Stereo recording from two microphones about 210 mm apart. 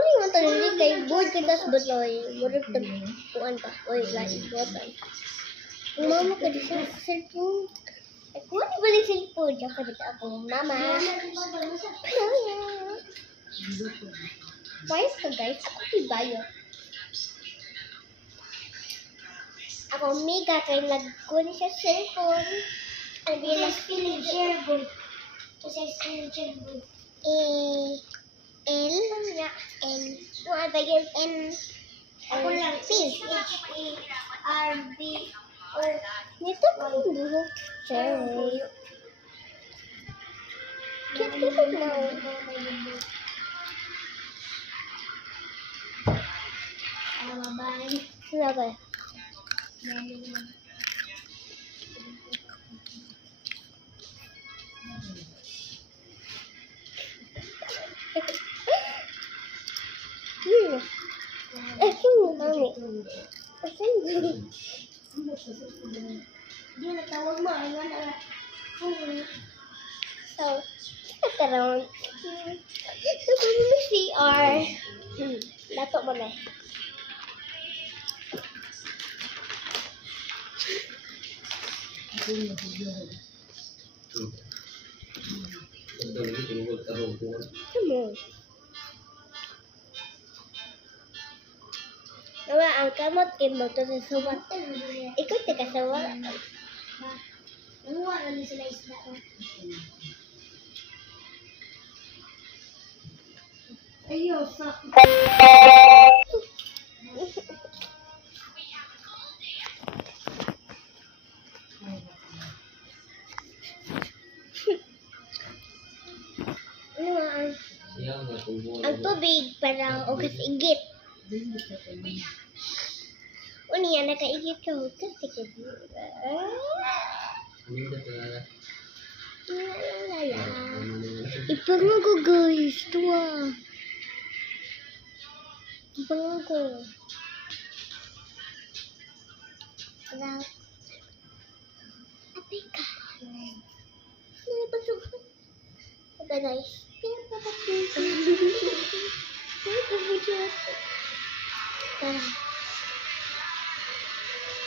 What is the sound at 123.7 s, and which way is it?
A child's voice, 35° right (ahead or behind).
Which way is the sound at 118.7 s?
25° right (ahead or behind).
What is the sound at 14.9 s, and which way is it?
A child's voice, 15° right (ahead or behind).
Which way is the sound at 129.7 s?
30° right (ahead or behind).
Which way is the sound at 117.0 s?
25° right (ahead or behind).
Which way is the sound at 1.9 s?
15° right (ahead or behind).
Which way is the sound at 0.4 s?
15° right (ahead or behind).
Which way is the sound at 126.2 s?
30° right (ahead or behind).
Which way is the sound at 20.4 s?
20° right (ahead or behind).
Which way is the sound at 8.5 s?
20° right (ahead or behind).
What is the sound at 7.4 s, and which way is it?
A child's voice, 25° right (ahead or behind).